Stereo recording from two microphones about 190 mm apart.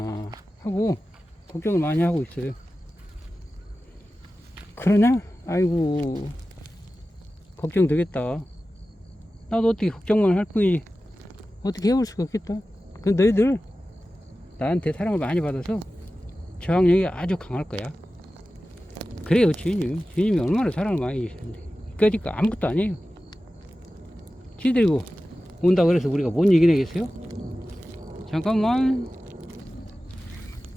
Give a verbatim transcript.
어, 하고 걱정을 많이 하고 있어요. 그러냐? 아이고, 걱정 되겠다. 나도 어떻게 걱정만 할 뿐이지 어떻게 해볼 수가 없겠다. 그 너희들 나한테 사랑을 많이 받아서 저항력이 아주 강할 거야. 그래요. 주인님 주인님이 얼마나 사랑을 많이 주셨는데 이까짓 거 아무것도 아니에요. 지들고 온다 그래서 우리가 못 이겨내겠어요? 잠깐만.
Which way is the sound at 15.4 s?
5° left (ahead or behind).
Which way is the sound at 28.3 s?
Centre (ahead or behind).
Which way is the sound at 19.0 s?
5° left (ahead or behind).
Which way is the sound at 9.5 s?
5° left (ahead or behind).